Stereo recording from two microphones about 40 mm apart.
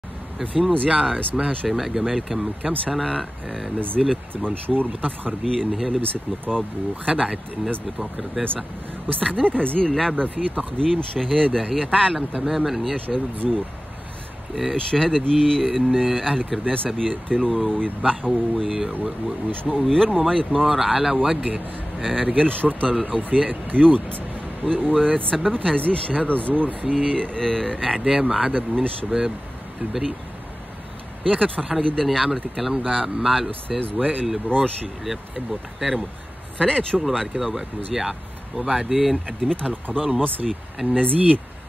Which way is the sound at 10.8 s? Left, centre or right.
Centre.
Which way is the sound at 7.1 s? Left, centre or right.
Right.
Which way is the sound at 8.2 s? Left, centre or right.
Centre.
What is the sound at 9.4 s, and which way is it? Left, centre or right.
Speech, left.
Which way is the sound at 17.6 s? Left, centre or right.
Left.